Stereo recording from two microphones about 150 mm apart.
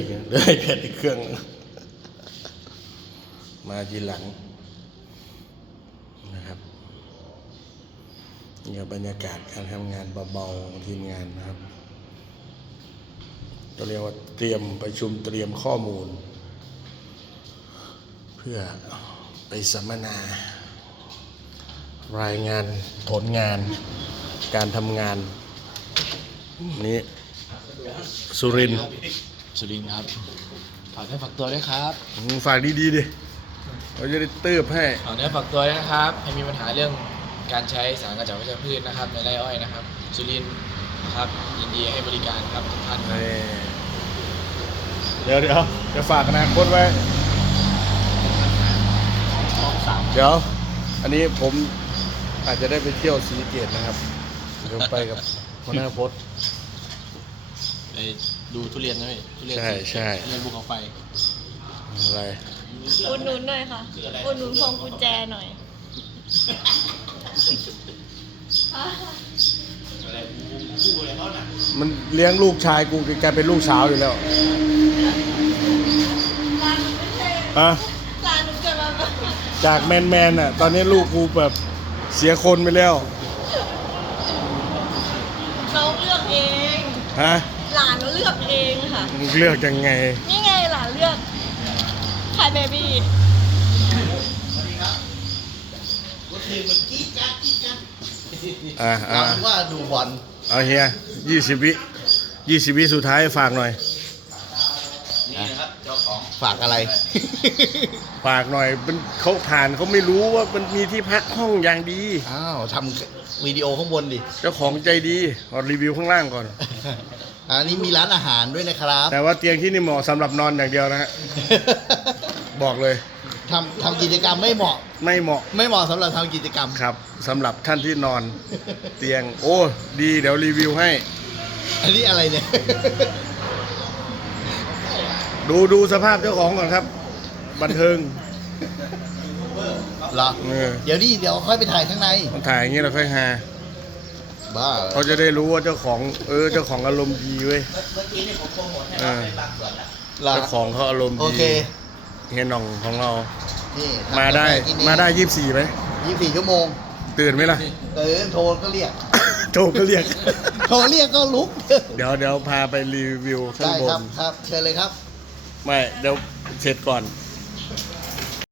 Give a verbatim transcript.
เหลือไอแพดในเครื่องมาทีหลังนะครับนี่ก็บรรยากาศการทำงานเบาๆของทีมงานนะครับก็เรียกว่าเตรียมประชุมเตรียมข้อมูลเพื่อไปสัมมนารายงานผลงานการทำงานนี้สุรินทร์สุรินทร์ครับฝากให้ฝากตัวด้วยครับฝากดีๆดิเราจะได้เติบให้ฝากให้ฝากตัวด้วยนะครับให้มีปัญหาเรื่องการใช้สารกำจัดวัชพืชนะครับในไร่อ้อยนะครับสุรินทร์ครับยินดีให้บริการครับทุกท่านเดี๋ยวเดี๋ยวจะฝากอนาคตไว้เดี๋ยวอันนี้ผมอาจจะได้ไปเที่ยวศรีสะเกษนะครับเดี๋ยวไปกับหัวหน้าพจน์ไปดูทุเรียนด้วยทุเรียนใช่ใช่ทุเรียนภูเขาไฟอะไรอุดหนุนหน่อยค่ะอุดหนุนพวงกุญแจหน่อยมันเลี้ยงลูกชายกูกลายเป็นลูกสาวอยู่แล้วอะจากแมนแมนอ่ะตอนนี้ลูกกูแบบเสียคนไปแล้วน้องเลือกเองฮะหลานเลือกเองค่ะเลือกยังไงนี่ไงหลานเลือกไข่เบบี้อ่าอ่าว่าดูบอลเอาเฮียยี่สิบวิยี่สิบวิสุดท้ายฝากหน่อยนี่นะครับเจ้าของฝากอะไรฝากหน่อยเป็นเขาผ่านเขาไม่รู้ว่ามันมีที่พักห้องอย่างดีอ้าวทำวิดีโอข้างบนดิเจ้าของใจดีขอรีวิวข้างล่างก่อนอันนี้มีร้านอาหารด้วยนะครับแต่ว่าเตียงที่นี่เหมาะสำหรับนอนอย่างเดียวนะฮะบอกเลยทำทำกิจกรรมไม่เหมาะไม่เหมาะไม่เหมาะสำหรับทำกิจกรรมครับสำหรับท่านที่นอนเตียงโอ้ดีเดี๋ยวรีวิวให้อันนี้อะไรเนี่ยดูดูสภาพเจ้าของก่อนครับบันเทิงเหรอเดี๋ยวนี่เดี๋ยวค่อยไปถ่ายข้างในถ่ายอย่างนี้เราค่อยหาบ้าเขาจะได้รู้ว่าเจ้าของเออเจ้าของอารมณ์ดีเว้ยเมื่อกี้นี่ผมโปรโมทให้เราไปบางส่วนแล้วเจ้าของเขาอารมณ์ดีเฮียหน่องของเรามาได้มาได้ยี่สิบสี่ไหมยี่สิบสี่ชั่วโมงตื่นไหมล่ะตื่นโทรก็เรียกโทรก็เรียกโทรเรียกก็ลุกเดี๋ยวเดี๋ยวพาไปรีวิวข้างบนครับเชิญเลยครับไม่เดี๋ยวเสร็จก่อน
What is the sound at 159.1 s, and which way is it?
Throat clearing, 20° left (ahead or behind).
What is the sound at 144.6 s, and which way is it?
Speech, 5° left (ahead or behind).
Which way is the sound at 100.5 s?
15° left (ahead or behind).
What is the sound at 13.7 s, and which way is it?
A man's voice, 20° left (ahead or behind).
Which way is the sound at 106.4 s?
10° left (ahead or behind).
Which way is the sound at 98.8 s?
25° left (ahead or behind).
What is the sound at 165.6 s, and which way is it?
Speech, 15° left (ahead or behind).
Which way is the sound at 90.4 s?
Centre (ahead or behind).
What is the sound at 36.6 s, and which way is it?
Speech, 15° left (ahead or behind).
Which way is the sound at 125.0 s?
20° left (ahead or behind).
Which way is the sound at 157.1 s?
20° left (ahead or behind).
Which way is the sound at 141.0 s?
40° left (ahead or behind).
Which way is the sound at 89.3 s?
15° left (ahead or behind).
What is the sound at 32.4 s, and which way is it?
Speech, 20° left (ahead or behind).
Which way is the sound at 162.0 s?
15° left (ahead or behind).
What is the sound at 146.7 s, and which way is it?
A man's voice, 20° left (ahead or behind).